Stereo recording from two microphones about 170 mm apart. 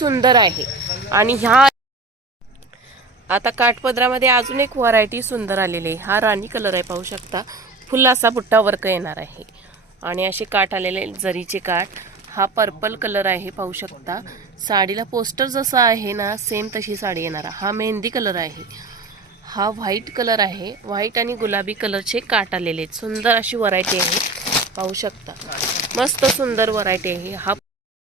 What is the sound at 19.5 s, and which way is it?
A woman's voice, 20° right (ahead or behind).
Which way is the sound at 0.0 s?
25° right (ahead or behind).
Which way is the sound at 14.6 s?
25° right (ahead or behind).